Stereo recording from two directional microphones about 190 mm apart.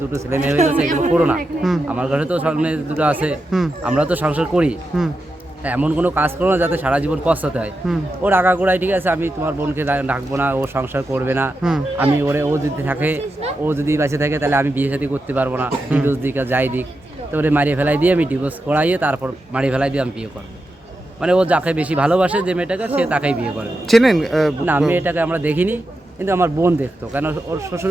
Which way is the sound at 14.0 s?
15° right (ahead or behind).